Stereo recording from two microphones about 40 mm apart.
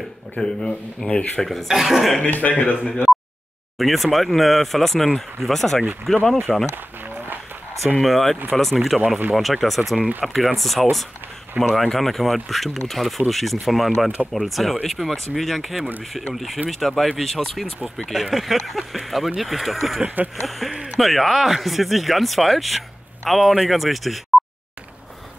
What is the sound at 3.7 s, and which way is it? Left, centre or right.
Speech, centre.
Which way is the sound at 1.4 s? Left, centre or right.
Centre.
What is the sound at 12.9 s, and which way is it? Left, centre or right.
Speech, centre.